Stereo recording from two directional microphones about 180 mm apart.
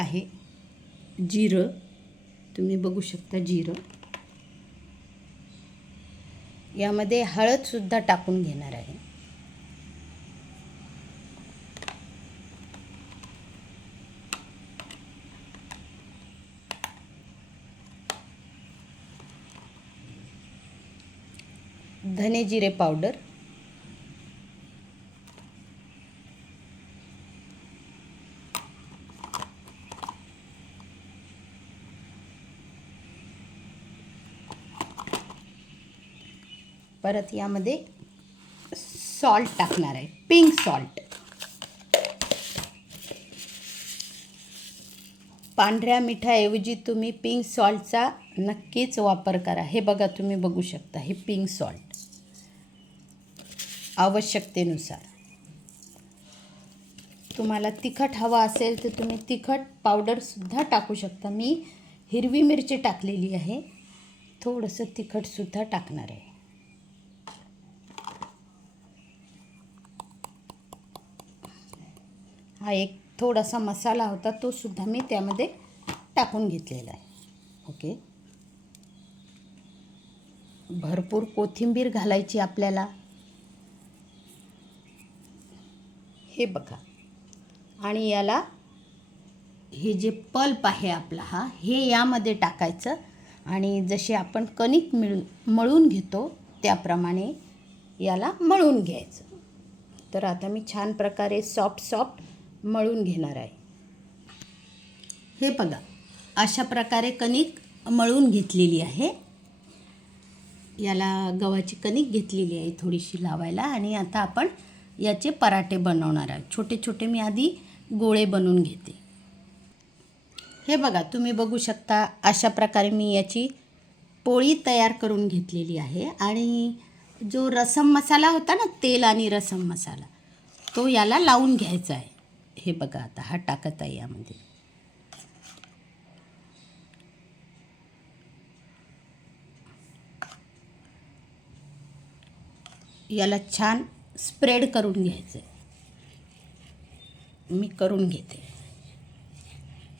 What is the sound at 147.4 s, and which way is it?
A woman's voice, 10° right (ahead or behind).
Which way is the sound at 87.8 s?
Centre (ahead or behind).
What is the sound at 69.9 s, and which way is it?
Clip-clop, 10° right (ahead or behind).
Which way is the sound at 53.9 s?
Centre (ahead or behind).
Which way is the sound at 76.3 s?
5° left (ahead or behind).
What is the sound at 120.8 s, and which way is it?
A woman's voice, 5° right (ahead or behind).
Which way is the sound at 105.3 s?
10° right (ahead or behind).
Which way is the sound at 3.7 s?
45° left (ahead or behind).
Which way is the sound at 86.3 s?
Centre (ahead or behind).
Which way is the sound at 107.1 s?
10° right (ahead or behind).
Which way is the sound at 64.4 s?
5° right (ahead or behind).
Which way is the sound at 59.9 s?
15° left (ahead or behind).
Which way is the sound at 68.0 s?
40° left (ahead or behind).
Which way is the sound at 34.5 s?
25° left (ahead or behind).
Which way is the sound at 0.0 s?
Centre (ahead or behind).